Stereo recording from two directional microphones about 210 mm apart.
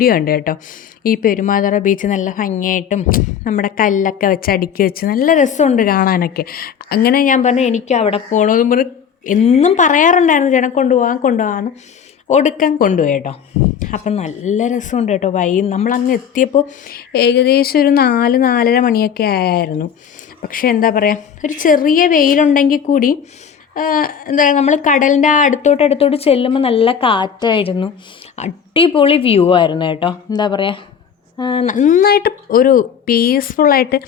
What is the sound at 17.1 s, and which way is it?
A woman's voice, 50° left (ahead or behind).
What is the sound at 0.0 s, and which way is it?
A woman's voice, 45° left (ahead or behind).